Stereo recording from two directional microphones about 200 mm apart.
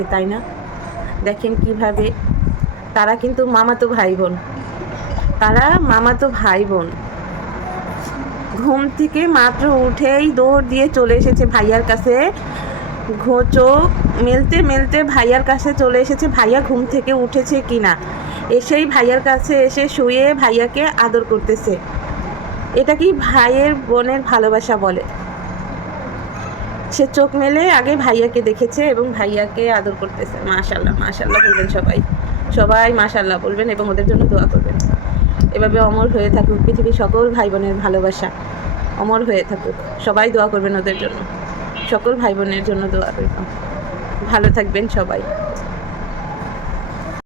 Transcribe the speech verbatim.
তাই না? দেখেন কিভাবে তারা কিন্তু মামাতো ভাই বোন, তারা মামাতো ভাই বোন। ঘুম থেকে মাত্র উঠেই দৌড় দিয়ে চলে এসেছে ভাইয়ার কাছে, চোখ মেলতে মেলতে ভাইয়ার কাছে চলে এসেছে ভাইয়া ঘুম থেকে উঠেছে কিনা। এসেই ভাইয়ার কাছে এসে শুয়ে ভাইয়াকে আদর করতেছে। এটা কি ভাইয়ের বোনের ভালোবাসা বলে? সে চোখ মেলে আগে ভাইয়াকে দেখেছে এবং ভাইয়াকে আদর করতেছে। মাশাআল্লাহ মাশাআল্লাহ বলবেন সবাই, সবাই মাশাআল্লাহ বলবেন এবং ওদের জন্য দোয়া করবেন। এভাবে অমর হয়ে থাকুক পৃথিবীর সকল ভাই বোনের ভালোবাসা, অমর হয়ে থাকুক। সবাই দোয়া করবেন ওদের জন্য, সকল ভাই বোনের জন্য দোয়া করবেন। ভালো থাকবেন সবাই।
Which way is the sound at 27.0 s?
35° right (ahead or behind).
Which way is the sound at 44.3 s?
30° right (ahead or behind).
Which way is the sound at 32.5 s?
35° right (ahead or behind).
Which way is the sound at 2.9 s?
40° right (ahead or behind).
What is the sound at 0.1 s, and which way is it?
Speech, 40° right (ahead or behind).